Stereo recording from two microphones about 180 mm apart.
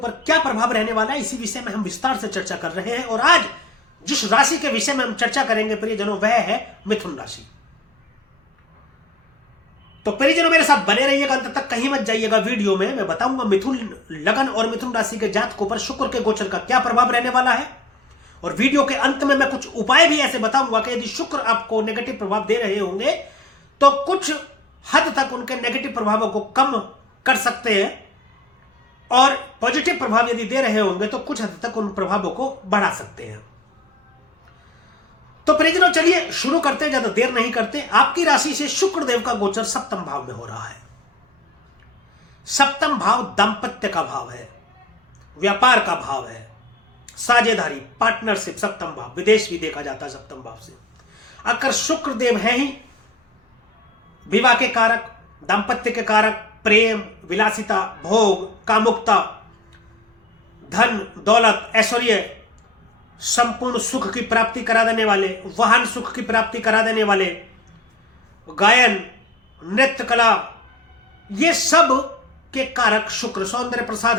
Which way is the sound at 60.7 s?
20° left (ahead or behind).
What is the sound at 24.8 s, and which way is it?
A man's voice, 20° left (ahead or behind).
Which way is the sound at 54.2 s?
20° left (ahead or behind).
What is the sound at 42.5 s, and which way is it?
Speech, 20° left (ahead or behind).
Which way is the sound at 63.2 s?
20° left (ahead or behind).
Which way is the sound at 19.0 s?
15° left (ahead or behind).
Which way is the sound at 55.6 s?
20° left (ahead or behind).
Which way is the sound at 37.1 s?
20° left (ahead or behind).